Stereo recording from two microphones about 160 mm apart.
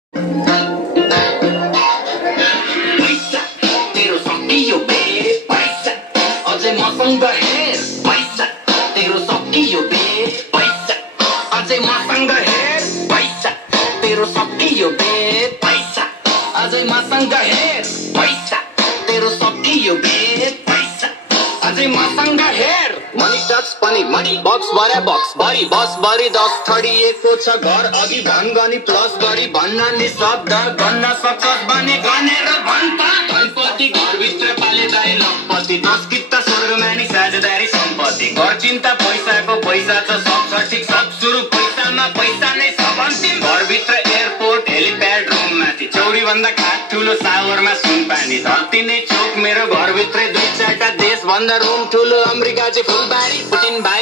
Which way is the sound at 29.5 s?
20° left (ahead or behind).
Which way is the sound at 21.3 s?
30° left (ahead or behind).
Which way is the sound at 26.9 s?
50° left (ahead or behind).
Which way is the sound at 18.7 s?
20° left (ahead or behind).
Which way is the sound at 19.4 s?
45° left (ahead or behind).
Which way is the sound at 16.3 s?
25° right (ahead or behind).